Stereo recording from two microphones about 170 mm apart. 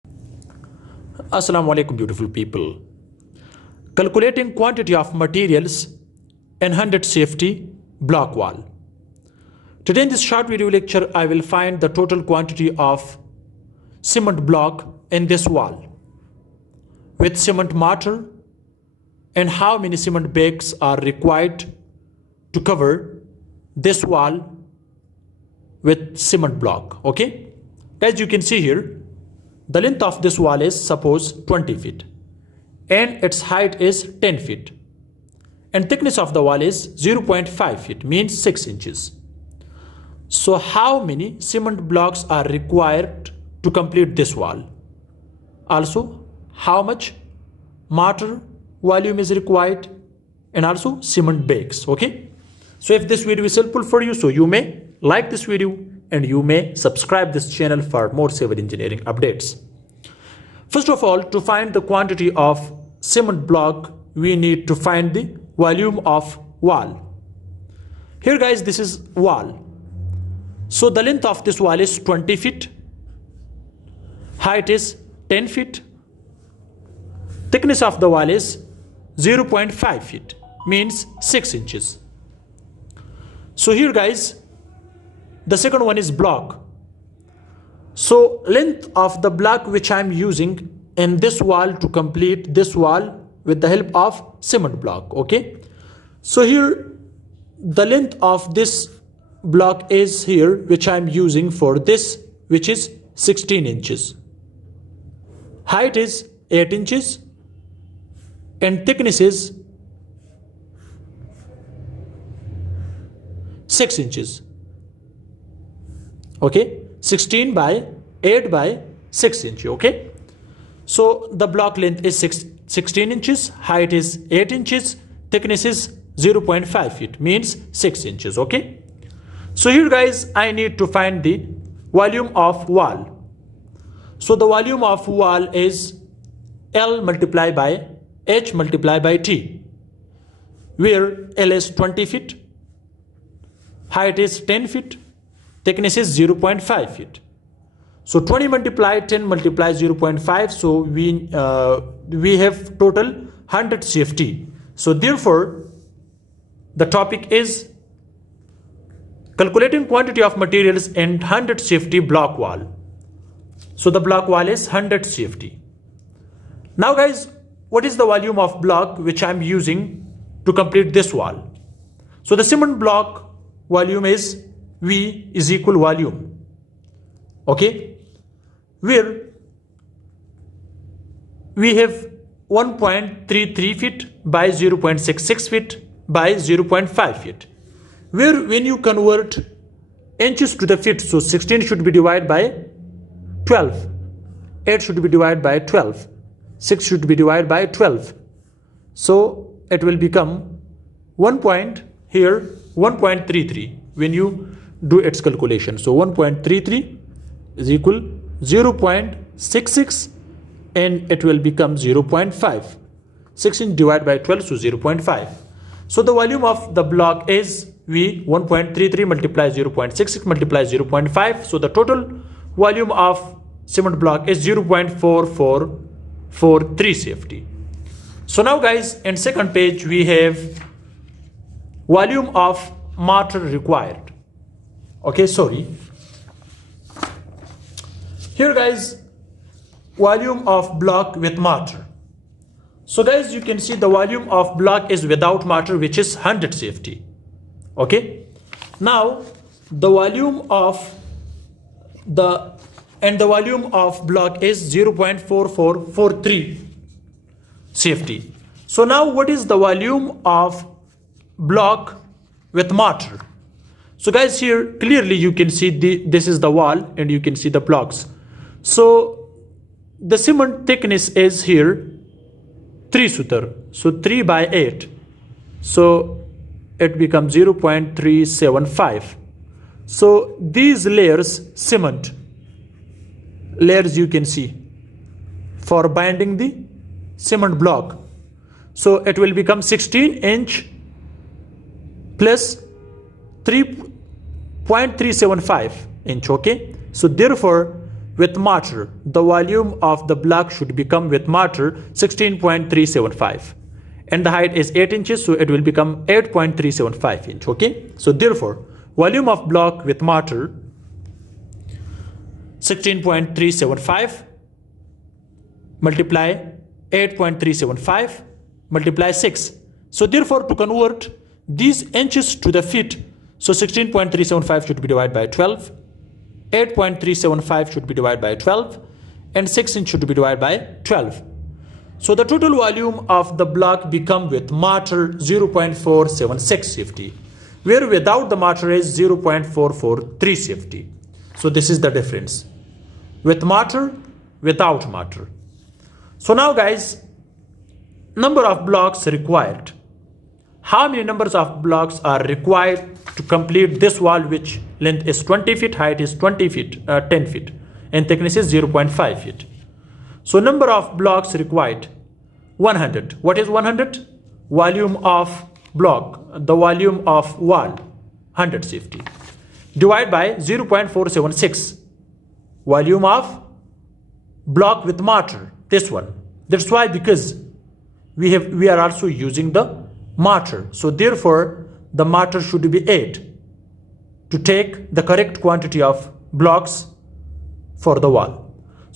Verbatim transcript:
Assalamu alaikum, beautiful people. Calculating quantity of materials in one hundred safety block wall. Today in this short video lecture, I will find the total quantity of cement block in this wall with cement mortar and how many cement bags are required to cover this wall with cement block. Okay, as you can see here, the length of this wall is suppose twenty feet and its height is ten feet and thickness of the wall is zero point five feet, means six inches. So how many cement blocks are required to complete this wall? Also, how much mortar volume is required, and also cement bags. Okay, so if this video is helpful for you, so you may like this video and you may subscribe this channel for more civil engineering updates. First of all, to find the quantity of cement block, we need to find the volume of wall. Here guys, this is wall. So the length of this wall is twenty feet, height is ten feet, thickness of the wall is zero point five feet, means six inches. So here guys, the second one is block. So length of the block which I am using in this wall to complete this wall with the help of cement block. Okay, so here the length of this block is here which I am using for this, which is sixteen inches. Height is eight inches and thickness is six inches. Okay, sixteen by eight by six inches. Okay, so the block length is six, sixteen inches, height is eight inches, thickness is zero point five feet, means six inches. Okay, so here guys, I need to find the volume of wall. So the volume of wall is L multiplied by H multiplied by T, where L is twenty feet, height is ten feet, thickness is zero point five feet. So twenty multiplied ten multiplied zero point five, so we uh, we have total one hundred C F T. So therefore the topic is calculating quantity of materials in one hundred C F T block wall. So the block wall is one hundred C F T. Now guys, what is the volume of block which I am using to complete this wall? So the cement block volume is V is equal volume. Okay, where we have one point three three feet by zero point six six feet by zero point five feet, where when you convert inches to the feet, so sixteen should be divided by twelve, eight should be divided by twelve, six should be divided by twelve. So it will become one point here, one point three three when you do its calculation. So one point three three is equal zero point six six and it will become zero point five. sixteen divided by twelve, so zero point five. So the volume of the block is V one point three three multiplies zero point six six multiplies zero point five. So the total volume of cement block is zero point four four four three C F T. So now guys, in second page we have volume of mortar required. Okay, sorry. Here guys, volume of block with mortar. So guys, you can see the volume of block is without mortar, which is one hundred C F T. Okay. Now the volume of the and the volume of block is zero point four four four three C F T. So now what is the volume of block with mortar? So guys, here clearly you can see the this is the wall and you can see the blocks. So the cement thickness is here three sutar, so three by eight, so it becomes zero point three seven five. So these layers cement layers you can see for binding the cement block, so it will become sixteen inch plus three point three seven five inch. Okay, so therefore with mortar the volume of the block should become with mortar sixteen point three seven five and the height is eight inches, so it will become eight point three seven five inch. Okay, so therefore volume of block with mortar sixteen point three seven five multiply eight point three seven five multiply six. So therefore to convert these inches to the feet, so sixteen point three seven five should be divided by twelve, eight point three seven five should be divided by twelve, and six inch should be divided by twelve. So the total volume of the block become with mortar zero point four seven six C F T, where without the mortar is zero point four four three C F T. So this is the difference with mortar, without mortar. So now guys, number of blocks required. How many numbers of blocks are required to complete this wall, which length is twenty feet, height is twenty feet, uh, ten feet, and thickness is zero point five feet. So number of blocks required one hundred. What is one hundred? Volume of block, the volume of wall one hundred C F T, divide by zero point four seven six, volume of block with mortar, this one. That's why, because we have we are also using the mortar, so therefore the mortar should be eight to take the correct quantity of blocks for the wall.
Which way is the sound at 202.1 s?
15° left (ahead or behind).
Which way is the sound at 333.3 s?
20° right (ahead or behind).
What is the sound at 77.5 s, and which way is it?
Speech, 5° left (ahead or behind).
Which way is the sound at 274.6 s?
10° right (ahead or behind).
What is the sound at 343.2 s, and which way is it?
A man's voice, 20° right (ahead or behind).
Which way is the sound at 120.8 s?
40° left (ahead or behind).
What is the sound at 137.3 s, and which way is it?
A man's voice, 15° left (ahead or behind).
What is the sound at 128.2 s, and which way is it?
Speech, 10° left (ahead or behind).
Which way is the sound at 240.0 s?
20° left (ahead or behind).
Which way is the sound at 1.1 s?
30° left (ahead or behind).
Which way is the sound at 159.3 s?
Centre (ahead or behind).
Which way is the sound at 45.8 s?
35° left (ahead or behind).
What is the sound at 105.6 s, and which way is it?
A man's voice, 30° right (ahead or behind).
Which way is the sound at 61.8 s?
Centre (ahead or behind).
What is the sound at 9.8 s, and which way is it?
A man's voice, 40° left (ahead or behind).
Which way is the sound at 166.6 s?
15° left (ahead or behind).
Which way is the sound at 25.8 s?
40° left (ahead or behind).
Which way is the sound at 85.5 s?
40° left (ahead or behind).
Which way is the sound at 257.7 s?
Centre (ahead or behind).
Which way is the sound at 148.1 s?
20° left (ahead or behind).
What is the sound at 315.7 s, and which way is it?
A man's voice, 45° left (ahead or behind).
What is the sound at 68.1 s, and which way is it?
A man's voice, 45° left (ahead or behind).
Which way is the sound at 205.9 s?
25° right (ahead or behind).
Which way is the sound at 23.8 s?
50° left (ahead or behind).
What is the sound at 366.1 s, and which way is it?
A man's voice, 10° right (ahead or behind).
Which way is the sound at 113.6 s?
35° right (ahead or behind).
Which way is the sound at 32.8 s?
15° left (ahead or behind).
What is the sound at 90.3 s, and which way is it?
Speech, 35° left (ahead or behind).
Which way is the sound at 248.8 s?
40° left (ahead or behind).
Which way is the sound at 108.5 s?
35° right (ahead or behind).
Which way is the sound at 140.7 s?
30° left (ahead or behind).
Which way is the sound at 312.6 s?
45° left (ahead or behind).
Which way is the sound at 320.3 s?
35° left (ahead or behind).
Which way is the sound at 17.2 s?
45° left (ahead or behind).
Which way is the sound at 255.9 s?
20° right (ahead or behind).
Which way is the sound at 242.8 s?
35° left (ahead or behind).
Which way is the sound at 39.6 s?
30° left (ahead or behind).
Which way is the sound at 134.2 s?
25° left (ahead or behind).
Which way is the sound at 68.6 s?
45° left (ahead or behind).